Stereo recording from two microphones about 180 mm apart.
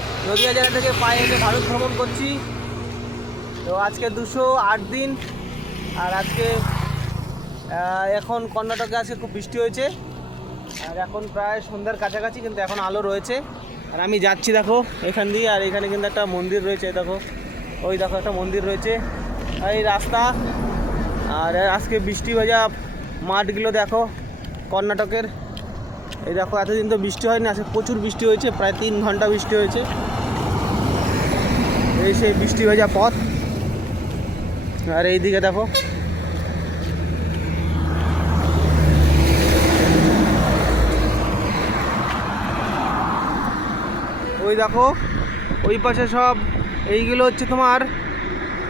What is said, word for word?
নদিয়া জেলা থেকে পায়ে হেঁটে ভারত ভ্রমণ করছি। তো আজকে দুশো আট দিন, আর আজকে এখন কর্ণাটকে আজকে খুব বৃষ্টি হয়েছে, আর এখন প্রায় সন্ধ্যার কাছাকাছি, কিন্তু এখন আলো রয়েছে। আর আমি যাচ্ছি দেখো এখান দিয়ে, আর এখানে কিন্তু একটা মন্দির রয়েছে, দেখো ওই দেখো একটা মন্দির রয়েছে, আর এই রাস্তা। আর আজকে বৃষ্টি ভেজা মাঠগুলো দেখো কর্ণাটকের, এই দেখো এতদিন তো বৃষ্টি হয়নি, আজকে প্রচুর বৃষ্টি হয়েছে, প্রায় তিন ঘন্টা বৃষ্টি হয়েছে। এই সেই বৃষ্টি ভেজা পথ, আর এই দিকে দেখো ওই দেখো ওই পাশে সব, এইগুলো হচ্ছে তোমার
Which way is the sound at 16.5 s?
15° right (ahead or behind).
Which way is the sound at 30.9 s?
45° right (ahead or behind).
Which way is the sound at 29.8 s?
5° right (ahead or behind).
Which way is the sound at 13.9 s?
60° right (ahead or behind).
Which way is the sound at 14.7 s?
30° right (ahead or behind).